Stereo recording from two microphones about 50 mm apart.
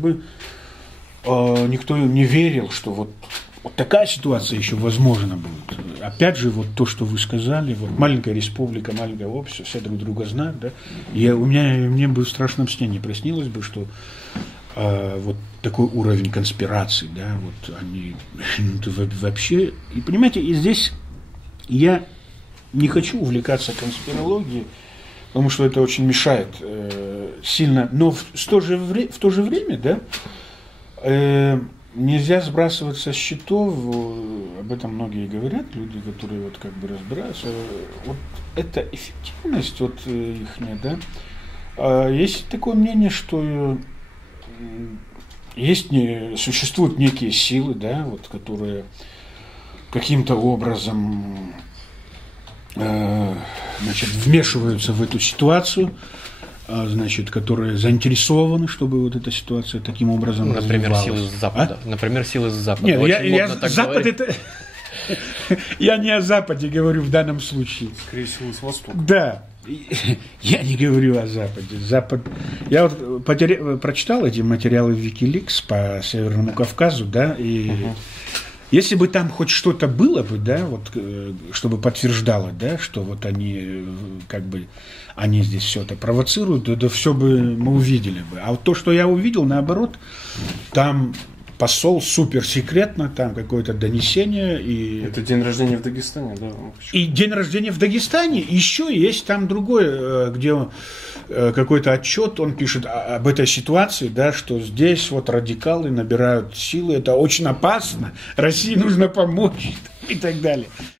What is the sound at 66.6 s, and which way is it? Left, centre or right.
Speech, left.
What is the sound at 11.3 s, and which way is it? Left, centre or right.
Speech, left.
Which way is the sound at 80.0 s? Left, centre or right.
Left.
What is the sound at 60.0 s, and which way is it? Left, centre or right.
A man's voice, left.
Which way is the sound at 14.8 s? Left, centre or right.
Centre.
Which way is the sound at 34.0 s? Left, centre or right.
Left.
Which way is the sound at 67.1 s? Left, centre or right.
Centre.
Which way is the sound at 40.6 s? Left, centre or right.
Centre.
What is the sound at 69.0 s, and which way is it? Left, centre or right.
Speech, left.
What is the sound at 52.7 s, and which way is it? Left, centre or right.
Speech, centre.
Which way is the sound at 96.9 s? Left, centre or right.
Centre.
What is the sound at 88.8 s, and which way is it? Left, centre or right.
Speech, centre.